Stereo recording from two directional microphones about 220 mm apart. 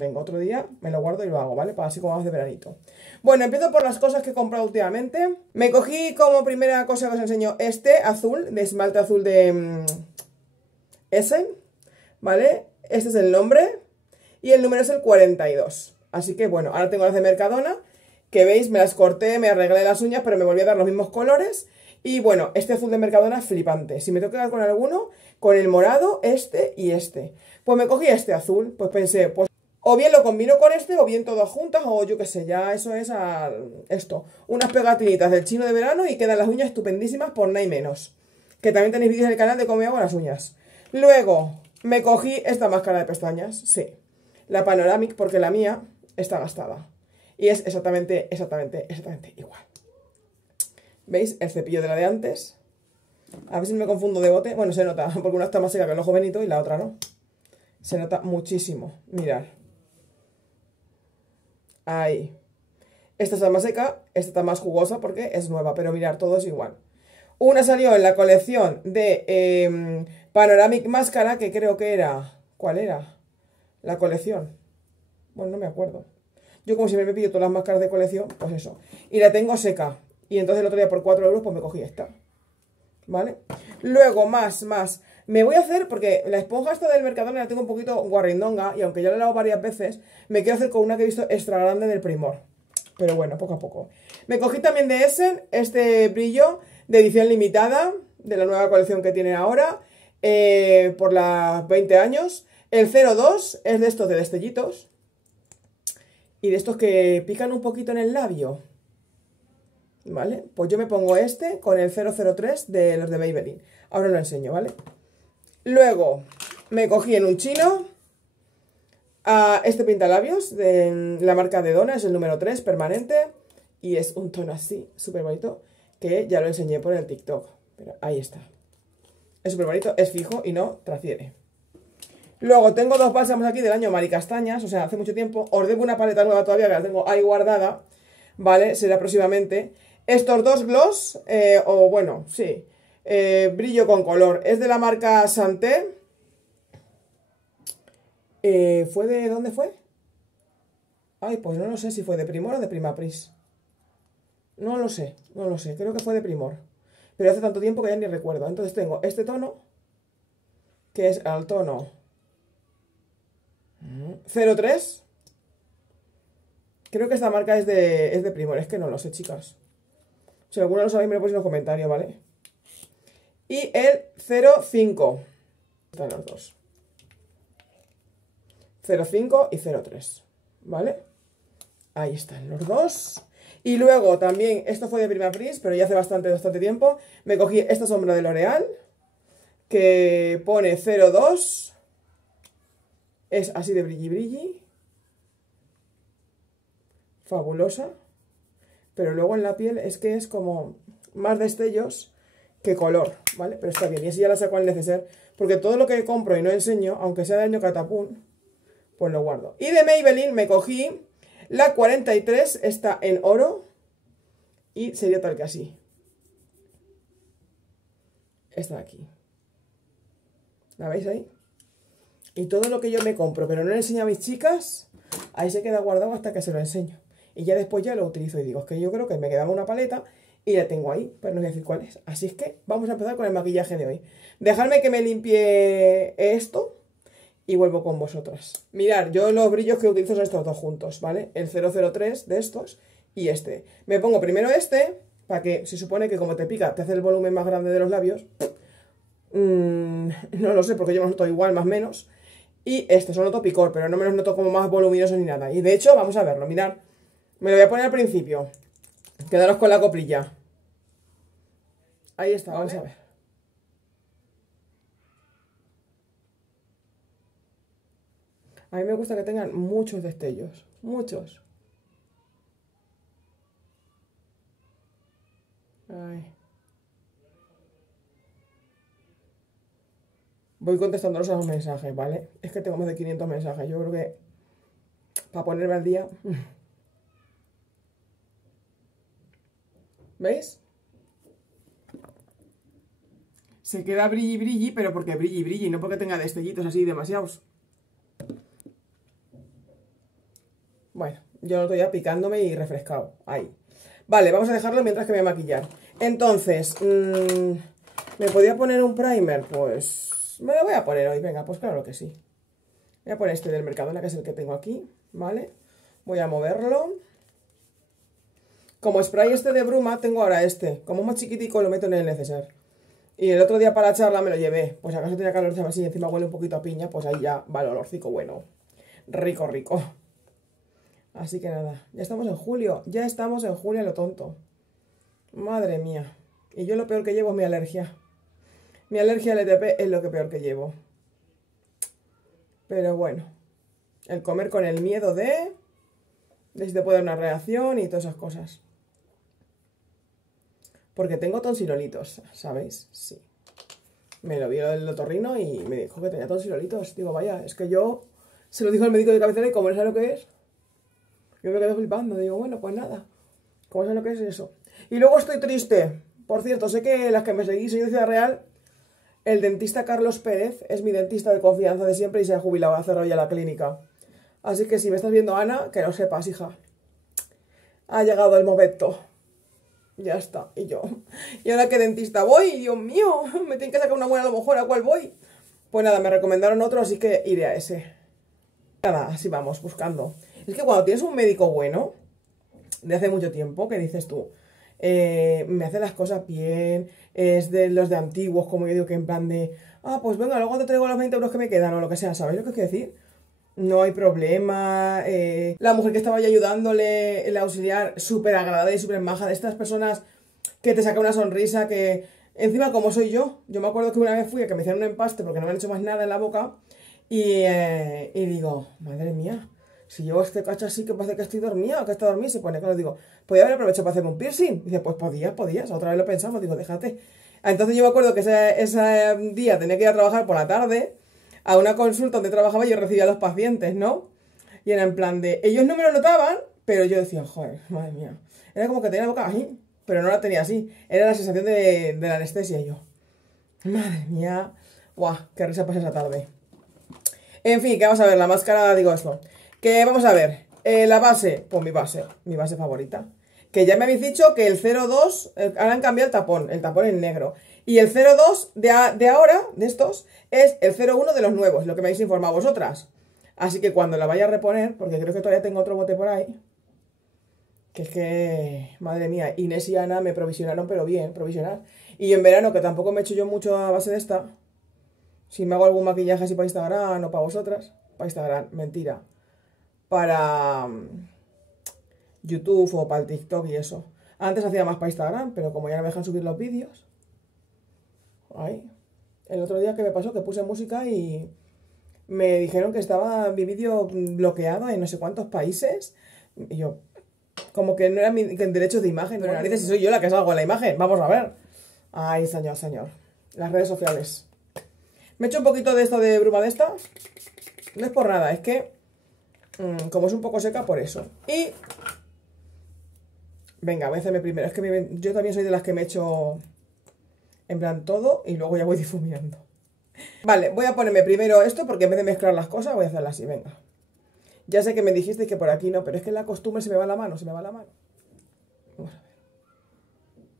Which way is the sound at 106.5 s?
Centre (ahead or behind).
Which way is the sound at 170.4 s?
Centre (ahead or behind).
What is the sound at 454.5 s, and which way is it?
Speech, 15° left (ahead or behind).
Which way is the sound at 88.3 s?
15° left (ahead or behind).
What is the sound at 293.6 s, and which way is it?
A woman's voice, 20° right (ahead or behind).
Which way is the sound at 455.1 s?
Centre (ahead or behind).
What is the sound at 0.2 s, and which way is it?
A woman's voice, 5° right (ahead or behind).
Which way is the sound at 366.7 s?
Centre (ahead or behind).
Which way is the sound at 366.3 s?
15° left (ahead or behind).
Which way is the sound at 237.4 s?
Centre (ahead or behind).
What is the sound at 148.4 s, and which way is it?
Speech, centre (ahead or behind).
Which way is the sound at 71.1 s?
Centre (ahead or behind).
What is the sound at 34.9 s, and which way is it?
Speech, centre (ahead or behind).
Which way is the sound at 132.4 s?
10° right (ahead or behind).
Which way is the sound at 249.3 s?
10° right (ahead or behind).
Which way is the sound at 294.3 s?
5° right (ahead or behind).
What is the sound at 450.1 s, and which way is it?
Speech, centre (ahead or behind).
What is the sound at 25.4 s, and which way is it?
Speech, centre (ahead or behind).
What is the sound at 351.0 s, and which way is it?
Speech, centre (ahead or behind).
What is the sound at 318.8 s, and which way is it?
Speech, 10° left (ahead or behind).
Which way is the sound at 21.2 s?
Centre (ahead or behind).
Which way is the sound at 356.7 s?
15° left (ahead or behind).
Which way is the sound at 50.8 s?
Centre (ahead or behind).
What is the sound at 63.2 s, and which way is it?
Speech, centre (ahead or behind).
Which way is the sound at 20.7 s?
15° left (ahead or behind).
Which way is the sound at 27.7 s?
Centre (ahead or behind).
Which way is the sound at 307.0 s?
15° left (ahead or behind).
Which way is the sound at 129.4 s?
Centre (ahead or behind).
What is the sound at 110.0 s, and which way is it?
Speech, centre (ahead or behind).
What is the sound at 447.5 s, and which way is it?
Speech, centre (ahead or behind).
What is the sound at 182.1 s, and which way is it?
Speech, centre (ahead or behind).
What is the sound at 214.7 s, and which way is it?
Speech, centre (ahead or behind).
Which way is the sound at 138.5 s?
Centre (ahead or behind).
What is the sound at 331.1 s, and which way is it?
Speech, centre (ahead or behind).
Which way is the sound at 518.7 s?
Centre (ahead or behind).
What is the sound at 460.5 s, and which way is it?
Speech, centre (ahead or behind).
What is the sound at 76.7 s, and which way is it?
Speech, centre (ahead or behind).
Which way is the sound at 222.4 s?
20° left (ahead or behind).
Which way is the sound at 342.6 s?
Centre (ahead or behind).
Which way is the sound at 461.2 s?
Centre (ahead or behind).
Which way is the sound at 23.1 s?
Centre (ahead or behind).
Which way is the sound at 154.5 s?
5° right (ahead or behind).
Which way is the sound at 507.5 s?
Centre (ahead or behind).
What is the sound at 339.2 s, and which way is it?
Speech, centre (ahead or behind).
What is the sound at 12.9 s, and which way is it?
A woman's voice, centre (ahead or behind).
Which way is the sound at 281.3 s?
Centre (ahead or behind).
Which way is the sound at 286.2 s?
10° right (ahead or behind).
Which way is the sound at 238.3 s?
Centre (ahead or behind).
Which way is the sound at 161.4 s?
5° right (ahead or behind).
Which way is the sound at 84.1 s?
10° right (ahead or behind).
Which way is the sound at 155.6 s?
15° left (ahead or behind).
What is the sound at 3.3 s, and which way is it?
A woman's voice, centre (ahead or behind).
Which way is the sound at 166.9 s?
5° right (ahead or behind).